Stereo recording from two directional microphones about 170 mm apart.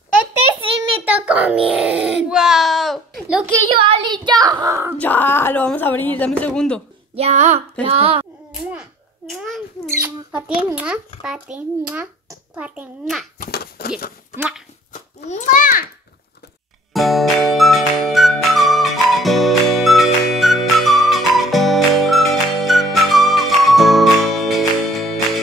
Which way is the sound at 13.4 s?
65° left (ahead or behind).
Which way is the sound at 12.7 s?
Centre (ahead or behind).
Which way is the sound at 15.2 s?
45° left (ahead or behind).